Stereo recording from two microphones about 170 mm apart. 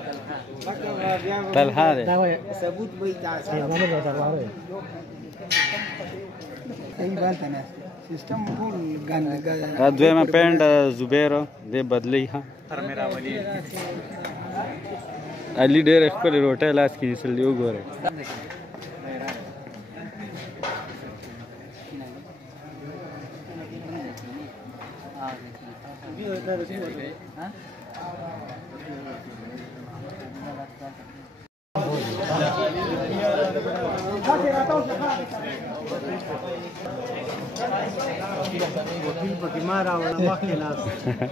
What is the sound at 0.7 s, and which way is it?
Speech, 30° right (ahead or behind).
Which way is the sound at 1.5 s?
5° left (ahead or behind).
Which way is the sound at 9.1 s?
70° right (ahead or behind).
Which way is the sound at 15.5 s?
5° right (ahead or behind).